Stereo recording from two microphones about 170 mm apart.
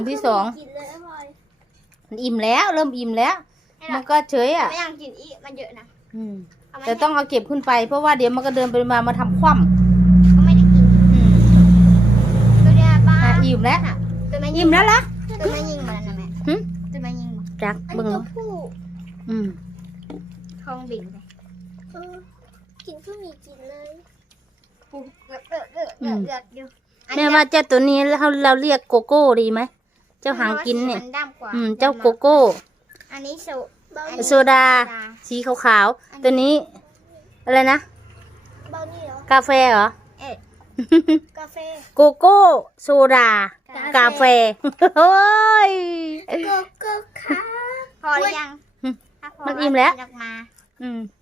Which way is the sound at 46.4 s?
50° left (ahead or behind).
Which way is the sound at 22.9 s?
20° right (ahead or behind).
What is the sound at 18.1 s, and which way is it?
A child's voice, 25° right (ahead or behind).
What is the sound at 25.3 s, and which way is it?
A woman's voice, 10° right (ahead or behind).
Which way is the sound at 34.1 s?
5° left (ahead or behind).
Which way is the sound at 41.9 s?
10° left (ahead or behind).